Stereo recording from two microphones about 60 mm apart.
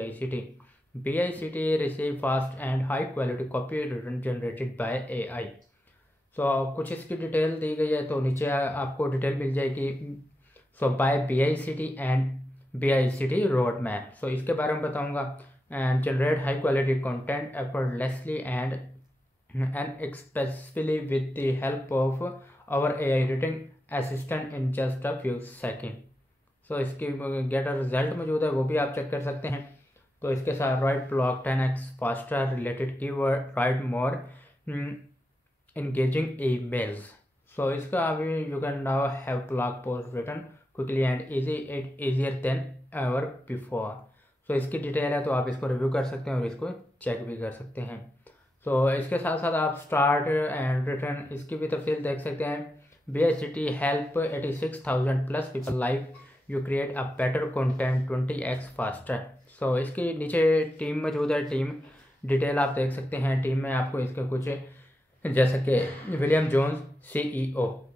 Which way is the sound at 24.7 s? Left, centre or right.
Left.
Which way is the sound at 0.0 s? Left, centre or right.
Left.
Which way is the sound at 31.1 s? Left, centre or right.
Left.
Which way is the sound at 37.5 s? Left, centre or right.
Left.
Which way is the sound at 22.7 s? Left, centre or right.
Left.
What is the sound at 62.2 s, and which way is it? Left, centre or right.
Speech, left.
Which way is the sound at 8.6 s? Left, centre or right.
Left.